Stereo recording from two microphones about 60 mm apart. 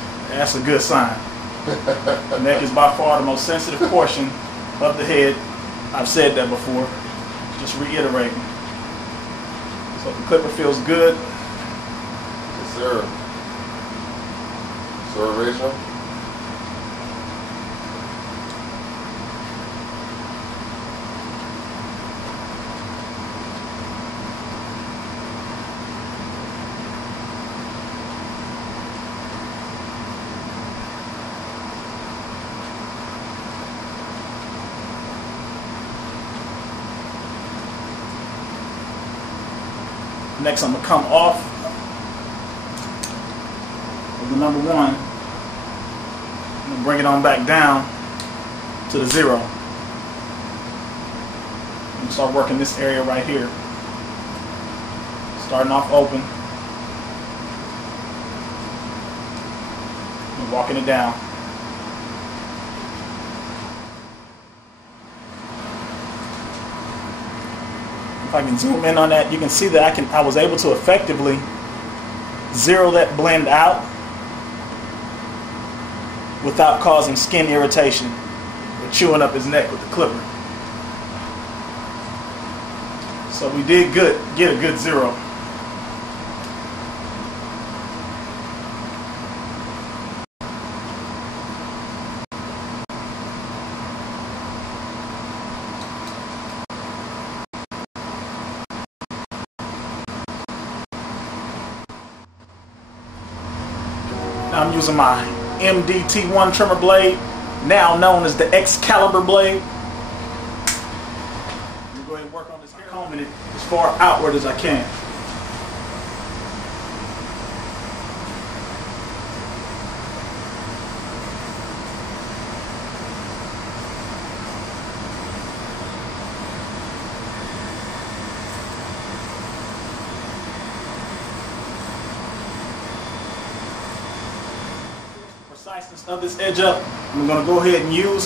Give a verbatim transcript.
That's a good sign. The neck is by far the most sensitive portion of the head. I've said that before, just reiterating. So if the clipper feels good. Yes, sir. Sir, Rachel. Next, I'm going to come off of the number one and bring it on back down to the zero. And start working this area right here. Starting off open and walking it down. If I can zoom in on that, you can see that I can I was able to effectively zero that blend out without causing skin irritation or chewing up his neck with the clipper. So we did good, get a good zero. I'm using my M D T one trimmer blade, now known as the Excalibur blade. I'm going to go ahead and work on this hair, combing it as far outward as I can. Of this edge up, I'm going to go ahead and use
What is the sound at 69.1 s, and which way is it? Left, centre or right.
Speech, left.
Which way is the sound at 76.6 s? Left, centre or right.
Left.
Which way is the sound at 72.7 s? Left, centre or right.
Left.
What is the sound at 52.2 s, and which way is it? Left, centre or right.
Speech, left.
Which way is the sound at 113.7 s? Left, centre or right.
Centre.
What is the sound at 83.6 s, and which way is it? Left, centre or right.
A man's voice, left.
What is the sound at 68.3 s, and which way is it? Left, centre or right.
Speech, left.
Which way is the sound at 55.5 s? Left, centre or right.
Left.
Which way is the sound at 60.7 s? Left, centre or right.
Centre.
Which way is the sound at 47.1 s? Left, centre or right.
Left.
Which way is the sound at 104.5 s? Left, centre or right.
Left.